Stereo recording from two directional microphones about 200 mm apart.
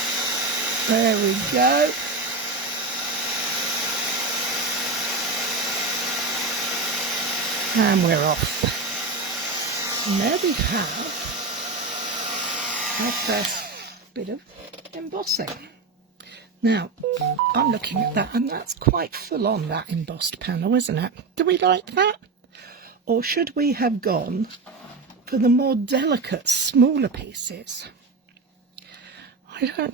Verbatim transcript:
There we go. And we're off. And there we have our first bit of embossing. Now, I'm looking at that, and that's quite full on, that embossed panel, isn't it? Do we like that? Or should we have gone for the more delicate, smaller pieces? I don't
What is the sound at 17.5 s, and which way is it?
Speech, 55° right (ahead or behind).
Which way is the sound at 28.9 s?
60° right (ahead or behind).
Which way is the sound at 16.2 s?
55° right (ahead or behind).